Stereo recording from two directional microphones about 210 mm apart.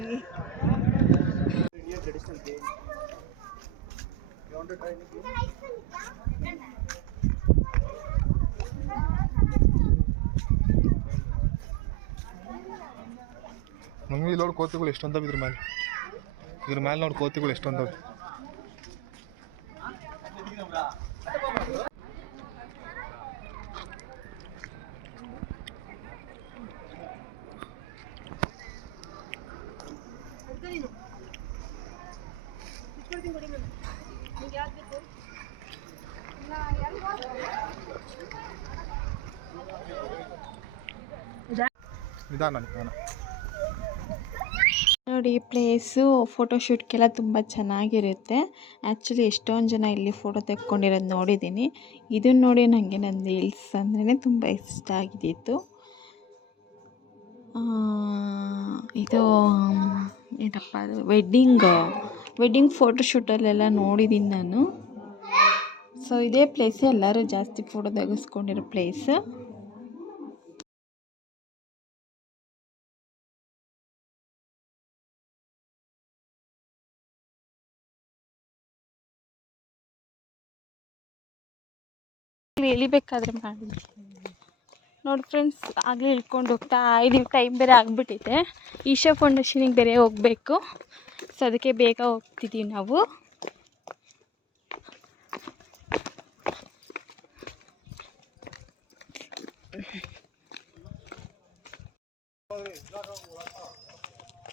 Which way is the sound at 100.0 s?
55° left (ahead or behind).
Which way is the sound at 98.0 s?
50° left (ahead or behind).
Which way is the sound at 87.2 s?
5° left (ahead or behind).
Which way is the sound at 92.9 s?
15° left (ahead or behind).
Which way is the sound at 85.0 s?
15° left (ahead or behind).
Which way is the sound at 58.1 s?
30° left (ahead or behind).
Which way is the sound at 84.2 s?
45° left (ahead or behind).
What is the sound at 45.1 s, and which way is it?
Speech, 30° left (ahead or behind).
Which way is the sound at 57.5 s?
20° left (ahead or behind).